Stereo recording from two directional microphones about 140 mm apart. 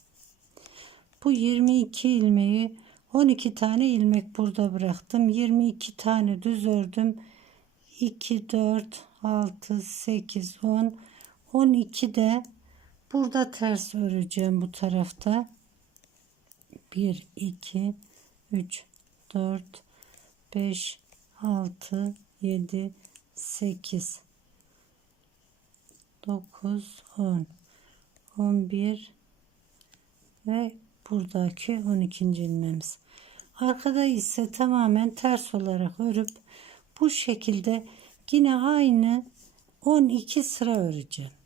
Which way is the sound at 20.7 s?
45° right (ahead or behind).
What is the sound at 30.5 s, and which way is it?
Speech, 45° right (ahead or behind).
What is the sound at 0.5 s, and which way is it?
Speech, 40° right (ahead or behind).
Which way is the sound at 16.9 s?
40° right (ahead or behind).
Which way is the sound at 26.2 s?
45° right (ahead or behind).